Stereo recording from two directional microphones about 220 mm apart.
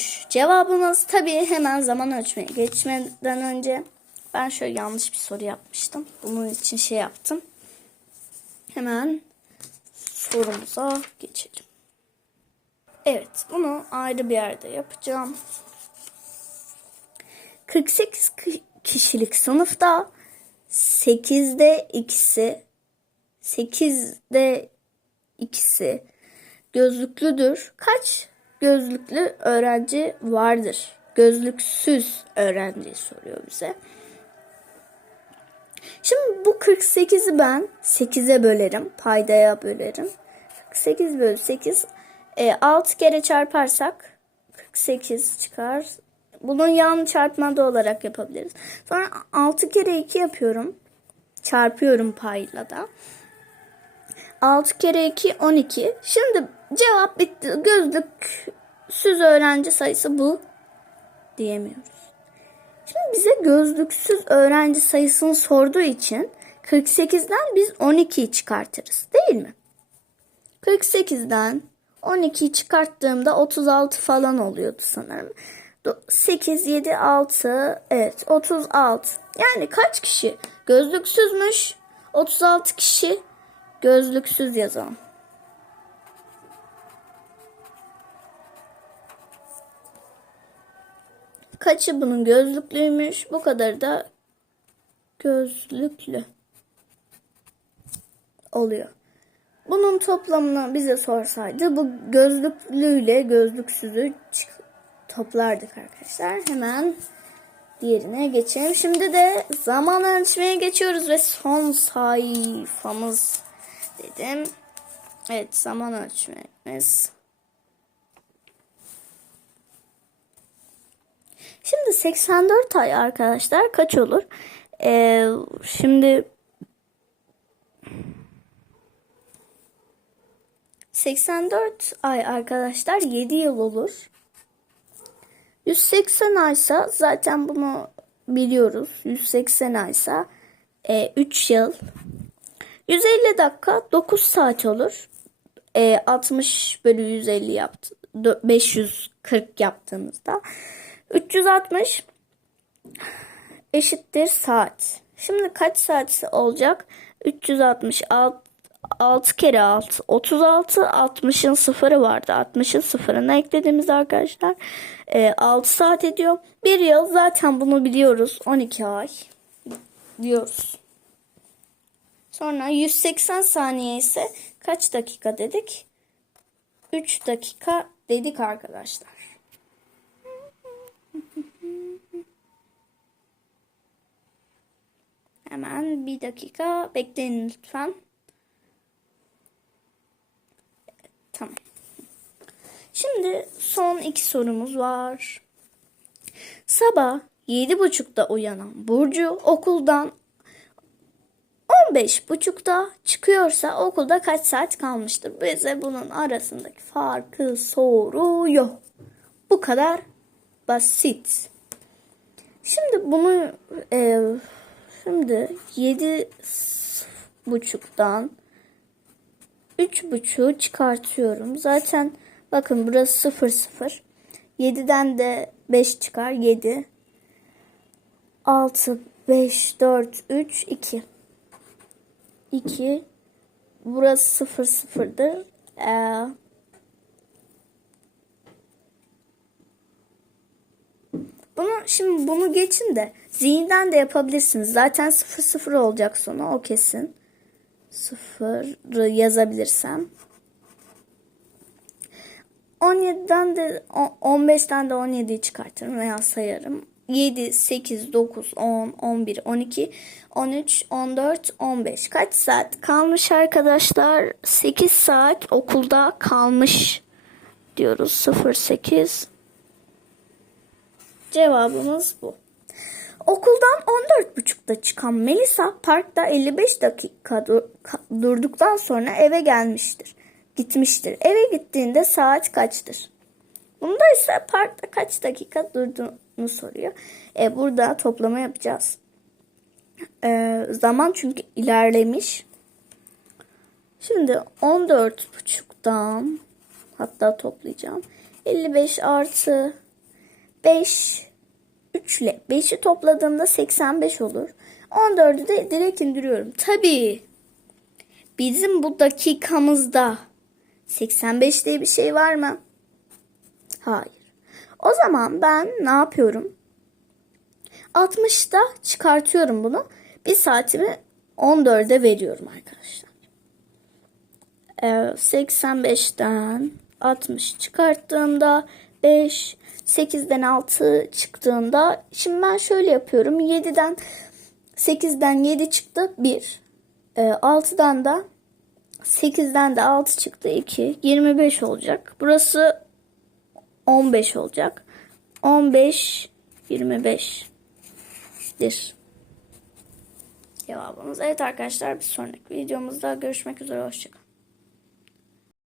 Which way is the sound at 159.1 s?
70° right (ahead or behind).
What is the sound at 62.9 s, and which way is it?
A woman's voice, 10° right (ahead or behind).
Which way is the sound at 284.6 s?
5° right (ahead or behind).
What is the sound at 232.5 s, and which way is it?
A woman's voice, 15° right (ahead or behind).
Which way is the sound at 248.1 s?
15° right (ahead or behind).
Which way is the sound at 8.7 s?
Centre (ahead or behind).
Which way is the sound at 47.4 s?
10° right (ahead or behind).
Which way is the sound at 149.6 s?
15° right (ahead or behind).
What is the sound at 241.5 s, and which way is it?
Speech, 5° right (ahead or behind).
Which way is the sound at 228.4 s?
10° right (ahead or behind).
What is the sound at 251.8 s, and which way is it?
A woman's voice, 15° right (ahead or behind).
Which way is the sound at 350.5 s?
Centre (ahead or behind).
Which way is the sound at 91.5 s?
15° right (ahead or behind).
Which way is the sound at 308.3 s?
Centre (ahead or behind).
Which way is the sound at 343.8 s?
30° right (ahead or behind).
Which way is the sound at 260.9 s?
Centre (ahead or behind).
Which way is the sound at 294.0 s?
20° right (ahead or behind).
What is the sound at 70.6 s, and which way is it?
Speech, 20° right (ahead or behind).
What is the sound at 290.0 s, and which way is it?
A woman's voice, 10° right (ahead or behind).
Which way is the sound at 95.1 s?
20° right (ahead or behind).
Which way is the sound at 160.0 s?
30° right (ahead or behind).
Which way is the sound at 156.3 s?
25° right (ahead or behind).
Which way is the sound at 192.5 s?
5° right (ahead or behind).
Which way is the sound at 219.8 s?
20° right (ahead or behind).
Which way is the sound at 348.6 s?
20° right (ahead or behind).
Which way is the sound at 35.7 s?
5° right (ahead or behind).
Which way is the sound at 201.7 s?
Centre (ahead or behind).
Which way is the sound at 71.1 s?
15° right (ahead or behind).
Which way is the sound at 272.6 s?
15° right (ahead or behind).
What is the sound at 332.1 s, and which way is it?
A woman's voice, 15° right (ahead or behind).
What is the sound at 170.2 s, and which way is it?
Speech, 20° left (ahead or behind).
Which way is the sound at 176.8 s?
5° right (ahead or behind).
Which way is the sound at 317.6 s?
15° right (ahead or behind).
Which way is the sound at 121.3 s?
5° right (ahead or behind).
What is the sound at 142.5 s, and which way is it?
A woman's voice, 25° right (ahead or behind).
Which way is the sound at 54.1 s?
10° right (ahead or behind).